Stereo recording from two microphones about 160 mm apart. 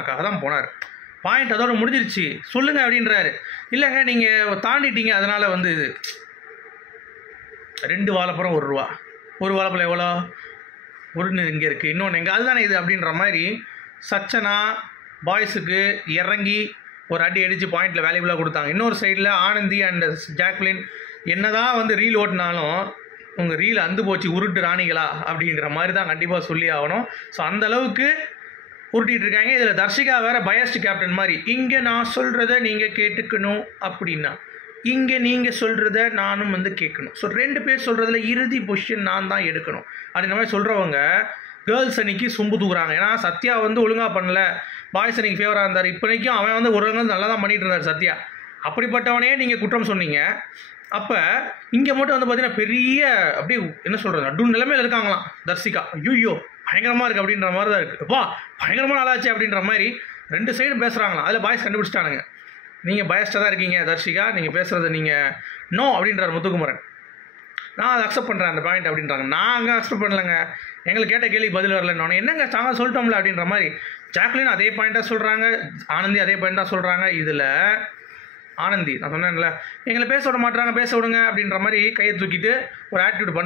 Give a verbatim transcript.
தான் போனார். பாயிண்ட் அதோட முடிஞ்சிருச்சு, சொல்லுங்கள் அப்படின்றாரு. இல்லைங்க நீங்கள் தாண்டிட்டீங்க, அதனால் வந்து இது ரெண்டு வாழைப்பழம் ஒரு ரூபா, ஒரு வாழைப்பழம் எவ்வளோ, ஒன்று இங்கே இருக்குது, இன்னொன்று எங்கே, அதுதானே இது அப்படின்ற மாதிரி சச்சனா பாய்ஸுக்கு இறங்கி ஒரு அடி அடித்து பாயிண்டில் வேல்யூபுளாக கொடுத்தாங்க. இன்னொரு சைடில் ஆனந்தி அண்ட் ஜாக்லின் என்ன தான் வந்து ரீல் ஓட்டினாலும் உங்கள் ரீல் அந்து போச்சு, உருட்டு ராணிகளா அப்படிங்கிற மாதிரி தான் கண்டிப்பாக சொல்லி ஆகணும். ஸோ அந்தளவுக்கு உருட்டிகிட்டு இருக்காங்க. இதில் தர்ஷிகா வேறு பயஸ்ட் கேப்டன் மாதிரி, இங்கே நான் சொல்கிறத நீங்கள் கேட்டுக்கணும் அப்படின்னா இங்கே நீங்கள் சொல்கிறத நானும் வந்து கேட்கணும். ஸோ ரெண்டு பேர் சொல்கிறதுல இறுதி பொசிஷன் நான் தான் எடுக்கணும் அப்படின்ற மாதிரி சொல்கிறவங்க கேர்ள்ஸ் அன்னைக்கு சும்பு தூக்குறாங்க. ஏன்னா சத்யா வந்து ஒழுங்காக பண்ணல, பாய்ஸ் அன்னைக்கு ஃபேவராக இருந்தார். இப்போதைக்கும் அவன் வந்து ஒரு நல்லா தான் பண்ணிகிட்டு இருந்தார் சத்யா. அப்படிப்பட்டவனே நீங்கள் குற்றம் சொன்னீங்க. அப்போ இங்கே மட்டும் வந்து பார்த்தீங்கன்னா பெரிய அப்படியே என்ன சொல்கிறது நடு நிலைமையில் இருக்காங்களாம் தர்ஷிகா. ஐயோ பயங்கரமாக இருக்குது அப்படின்ற மாதிரி தான் இருக்குது. அப்பா பயங்கரமாக நல்லாச்சு அப்படின்ற மாதிரி ரெண்டு சைடு பேசுகிறாங்களாம். அதில் பாய்ஸ் கண்டுபிடிச்சிட்டானுங்க, நீங்கள் பயஸ்டாக தான் இருக்கீங்க தர்ஷிகா, நீங்கள் பேசுகிறத நீங்கள் நோ அப்படின்றார் முத்துக்குமரன். நான் அதை அக்செப்ட் பண்ணுறேன் அந்த பாயிண்ட் அப்படின்றாங்க. நான் அங்கே அக்செப்ட் பண்ணலைங்க, எங்களுக்கு கேட்ட கேள்வி பதில் வரலன்னு. என்னங்க சாங்க சொல்லிட்டோம்ல அப்படின்ற மாதிரி ஜாக்லின் அதே பாயிண்ட்டாக சொல்கிறாங்க, ஆனந்தி அதே பாயிண்ட்டாக சொல்கிறாங்க. இதில் ஆனந்தி நான் சொன்னேன்ல எங்களை பேச விட மாட்டாங்க, பேச விடுங்க அப்படின்ற மாதிரி கையை தூக்கிட்டு ஒரு ஆட்டிடியூட் பண்ண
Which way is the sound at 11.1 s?
35° right (ahead or behind).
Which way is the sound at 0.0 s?
35° right (ahead or behind).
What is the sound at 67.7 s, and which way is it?
A man's voice, 40° right (ahead or behind).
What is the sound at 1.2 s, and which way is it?
A man's voice, 35° right (ahead or behind).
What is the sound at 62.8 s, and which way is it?
A man's voice, 40° right (ahead or behind).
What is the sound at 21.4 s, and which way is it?
A man's voice, 35° right (ahead or behind).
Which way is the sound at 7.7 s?
40° right (ahead or behind).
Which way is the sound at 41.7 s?
40° right (ahead or behind).